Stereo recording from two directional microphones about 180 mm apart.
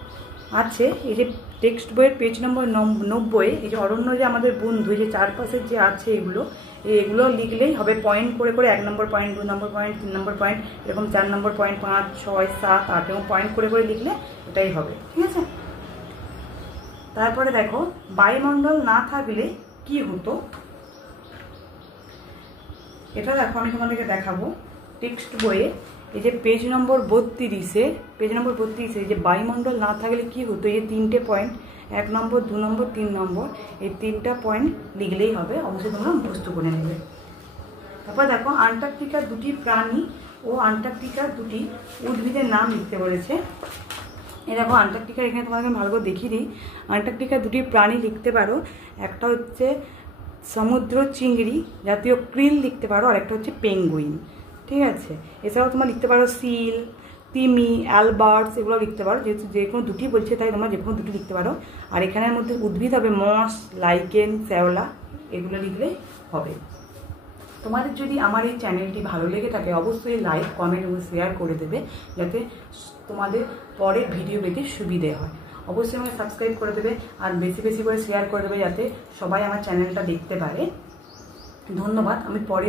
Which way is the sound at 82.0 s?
25° right (ahead or behind).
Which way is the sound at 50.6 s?
35° right (ahead or behind).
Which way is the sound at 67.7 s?
20° right (ahead or behind).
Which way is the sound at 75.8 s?
25° right (ahead or behind).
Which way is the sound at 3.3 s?
10° right (ahead or behind).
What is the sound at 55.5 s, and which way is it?
A woman's voice, 40° right (ahead or behind).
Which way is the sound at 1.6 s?
40° right (ahead or behind).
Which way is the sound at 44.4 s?
30° right (ahead or behind).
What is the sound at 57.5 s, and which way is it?
A woman's voice, 35° right (ahead or behind).